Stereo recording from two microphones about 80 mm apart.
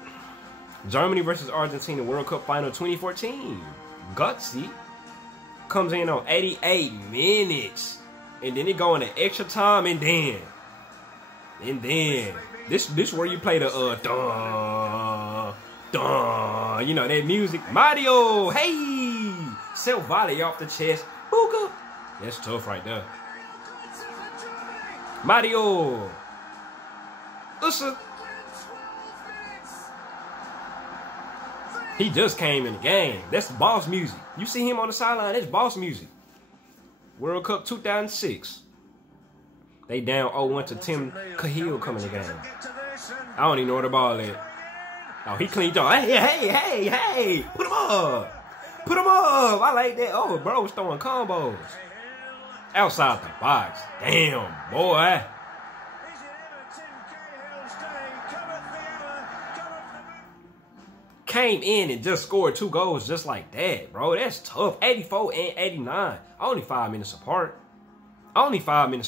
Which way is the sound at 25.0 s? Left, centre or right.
Left.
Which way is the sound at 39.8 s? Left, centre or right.
Left.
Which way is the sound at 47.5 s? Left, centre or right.
Centre.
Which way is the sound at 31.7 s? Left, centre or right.
Left.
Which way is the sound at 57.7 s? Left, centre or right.
Left.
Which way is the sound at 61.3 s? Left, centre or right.
Left.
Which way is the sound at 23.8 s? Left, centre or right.
Left.